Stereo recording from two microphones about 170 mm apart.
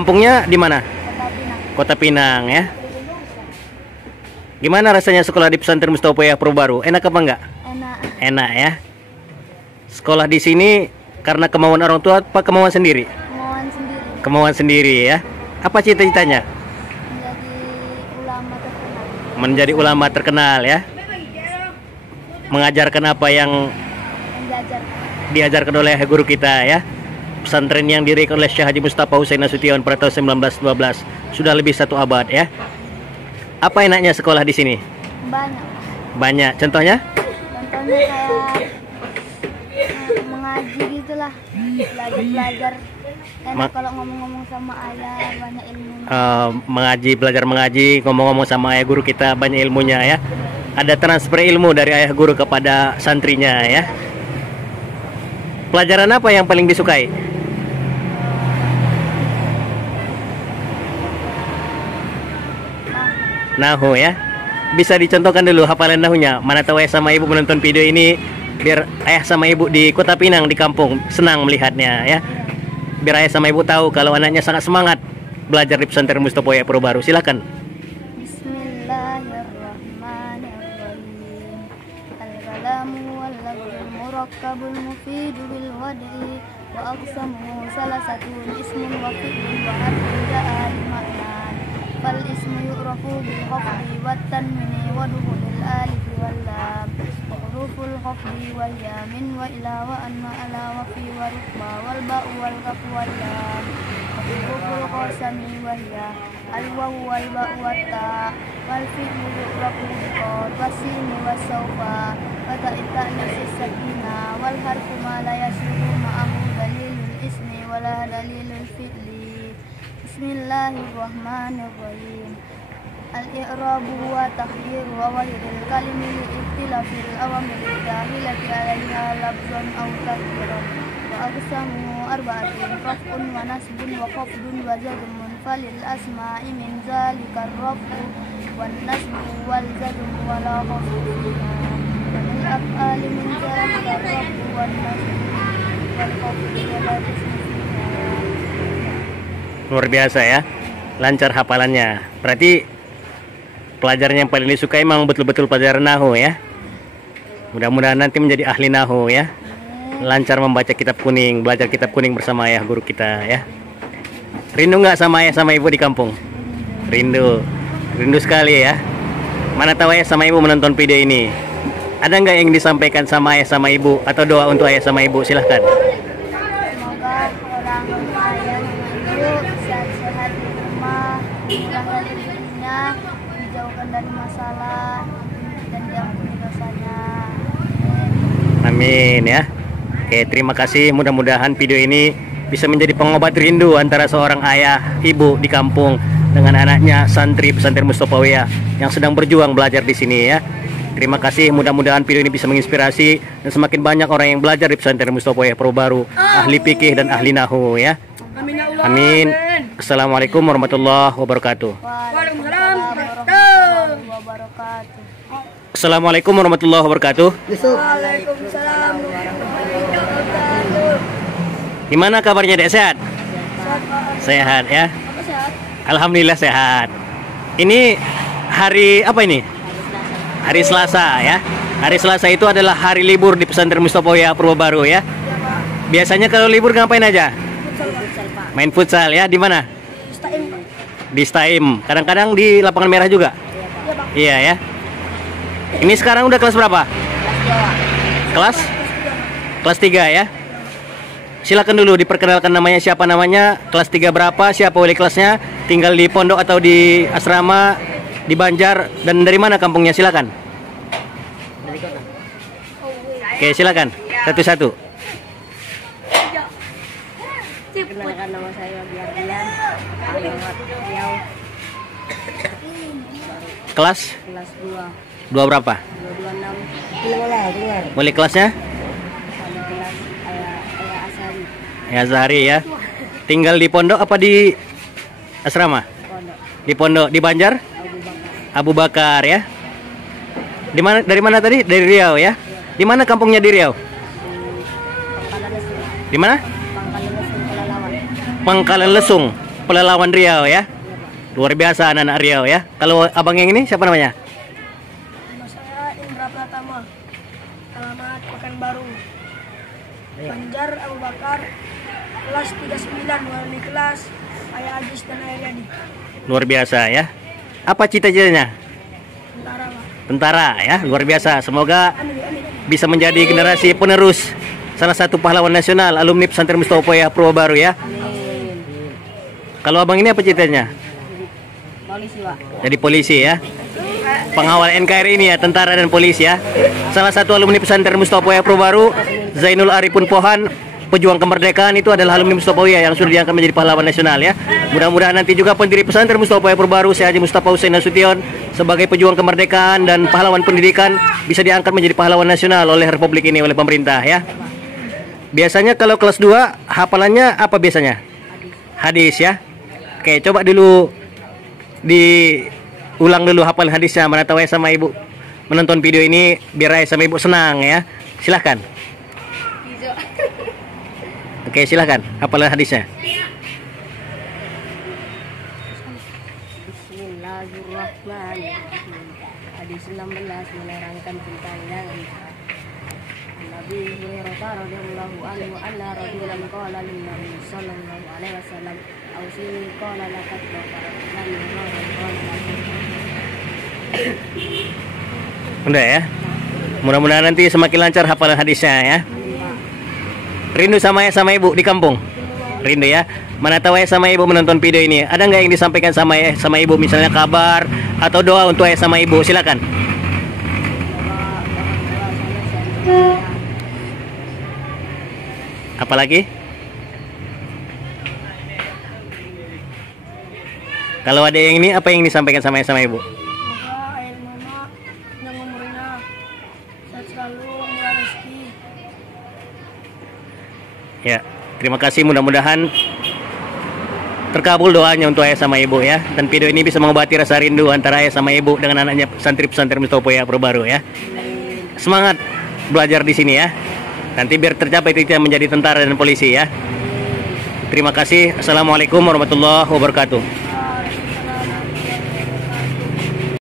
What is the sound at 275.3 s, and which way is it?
A man's voice, centre (ahead or behind).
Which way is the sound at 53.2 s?
60° left (ahead or behind).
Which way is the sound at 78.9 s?
15° left (ahead or behind).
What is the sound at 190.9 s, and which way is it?
Speech, 5° left (ahead or behind).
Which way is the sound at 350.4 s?
Centre (ahead or behind).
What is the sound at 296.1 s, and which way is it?
Speech, 5° right (ahead or behind).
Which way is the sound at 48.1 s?
5° left (ahead or behind).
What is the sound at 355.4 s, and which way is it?
Speech, centre (ahead or behind).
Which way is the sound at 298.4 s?
Centre (ahead or behind).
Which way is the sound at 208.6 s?
70° left (ahead or behind).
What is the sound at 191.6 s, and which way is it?
Speech, 65° left (ahead or behind).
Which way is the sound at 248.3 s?
Centre (ahead or behind).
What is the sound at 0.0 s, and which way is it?
A man's voice, centre (ahead or behind).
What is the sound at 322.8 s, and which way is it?
A man's voice, centre (ahead or behind).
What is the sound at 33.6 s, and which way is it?
Speech, centre (ahead or behind).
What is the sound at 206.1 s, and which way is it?
Speech, 75° left (ahead or behind).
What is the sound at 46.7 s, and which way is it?
Speech, centre (ahead or behind).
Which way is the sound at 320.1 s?
Centre (ahead or behind).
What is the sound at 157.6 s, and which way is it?
Speech, 5° left (ahead or behind).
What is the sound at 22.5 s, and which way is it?
A man's voice, centre (ahead or behind).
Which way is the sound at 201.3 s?
10° left (ahead or behind).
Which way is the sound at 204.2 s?
10° left (ahead or behind).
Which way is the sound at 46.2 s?
15° right (ahead or behind).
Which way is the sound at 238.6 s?
Centre (ahead or behind).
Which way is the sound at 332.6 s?
Centre (ahead or behind).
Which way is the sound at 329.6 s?
Centre (ahead or behind).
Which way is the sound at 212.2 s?
70° left (ahead or behind).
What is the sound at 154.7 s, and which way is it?
Speech, 5° left (ahead or behind).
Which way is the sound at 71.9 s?
5° left (ahead or behind).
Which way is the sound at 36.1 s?
Centre (ahead or behind).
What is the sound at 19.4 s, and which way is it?
A man's voice, 5° left (ahead or behind).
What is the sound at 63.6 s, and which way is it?
Speech, centre (ahead or behind).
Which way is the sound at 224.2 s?
5° right (ahead or behind).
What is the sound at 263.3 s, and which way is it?
Speech, centre (ahead or behind).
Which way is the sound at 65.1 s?
5° right (ahead or behind).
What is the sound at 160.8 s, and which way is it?
Speech, 10° left (ahead or behind).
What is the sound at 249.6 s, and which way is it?
A man's voice, centre (ahead or behind).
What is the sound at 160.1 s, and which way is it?
Speech, centre (ahead or behind).